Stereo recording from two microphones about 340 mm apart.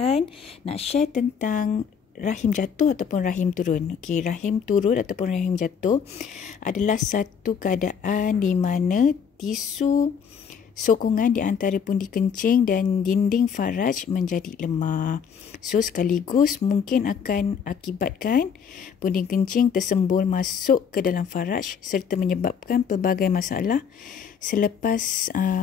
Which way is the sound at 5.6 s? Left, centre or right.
Left.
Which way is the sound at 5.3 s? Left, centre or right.
Centre.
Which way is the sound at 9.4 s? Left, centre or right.
Centre.